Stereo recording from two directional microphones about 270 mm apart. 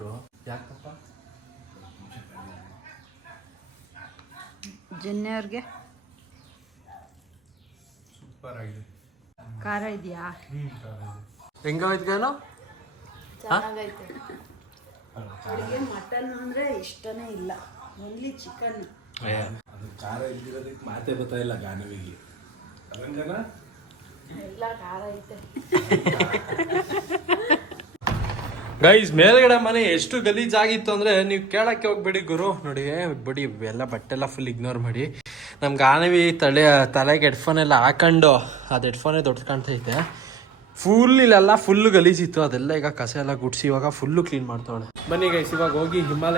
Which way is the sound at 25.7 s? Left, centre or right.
Centre.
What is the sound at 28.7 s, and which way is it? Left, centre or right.
A man's voice, centre.